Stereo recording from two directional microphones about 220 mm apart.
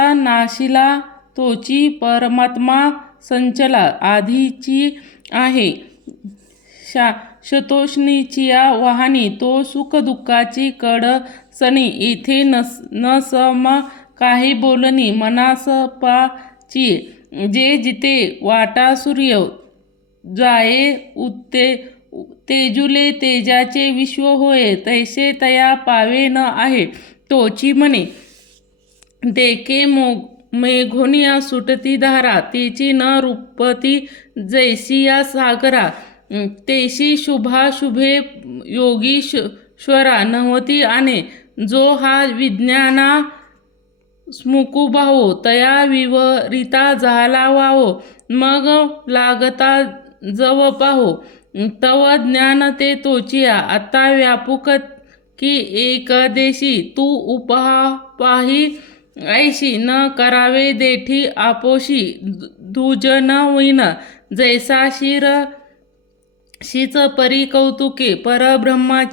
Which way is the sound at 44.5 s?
45° left (ahead or behind).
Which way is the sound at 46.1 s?
45° left (ahead or behind).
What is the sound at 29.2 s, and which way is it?
Speech, 45° left (ahead or behind).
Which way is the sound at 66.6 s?
50° left (ahead or behind).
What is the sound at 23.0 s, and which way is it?
Speech, 40° left (ahead or behind).